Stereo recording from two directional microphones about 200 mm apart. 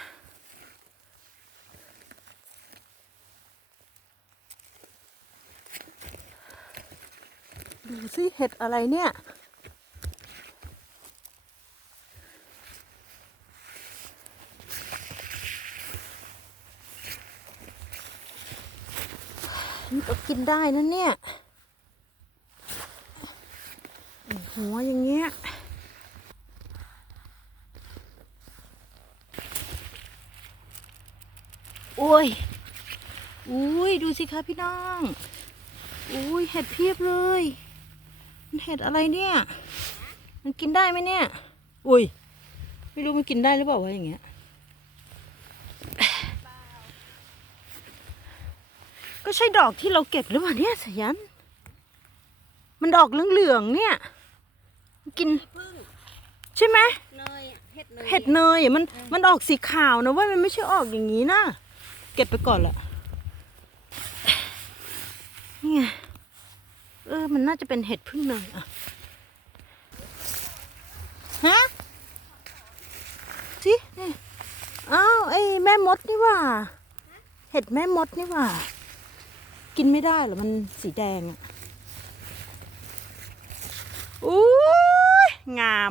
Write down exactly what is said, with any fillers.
ดูสิเห็ดอะไรเนี่ยมันก็กินได้นะเนี่ยหัวอย่างเงี้ยโอ้ยอุ้ยดูสิคะพี่น้องอุ้ยเห็ดเพียบเลยมันเห็ดอะไรเนี่ยมันกินได้ไหมเนี่ยอุ้ยไม่รู้มันกินได้หรือเปล่าวะอย่างเงี้ยก็ใช่ดอกที่เราเก็บหรือเปล่าเนี่ยสายันมันดอกเหลืองๆเนี่ยกินใช่ไหมเนยเห็ดเนยเห็ดเนยมันมันออกสีขาวนะว่ามันไม่ใช่ออกอย่างนี้นะเก็บไปก่อนละนี่ไงเออมันน่าจะเป็นเห็ดพึ่งเนยอะฮะสิอ้าวไอ้แม่มดนี่ว่าเห็ดแม่มดนี่ว่ากินไม่ได้หรอมันสีแดงอะอู้ยงาม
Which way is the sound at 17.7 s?
50° right (ahead or behind).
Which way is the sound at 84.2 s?
Centre (ahead or behind).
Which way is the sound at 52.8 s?
15° left (ahead or behind).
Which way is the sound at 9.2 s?
60° right (ahead or behind).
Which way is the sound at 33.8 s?
35° left (ahead or behind).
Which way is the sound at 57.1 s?
55° left (ahead or behind).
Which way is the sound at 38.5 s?
40° left (ahead or behind).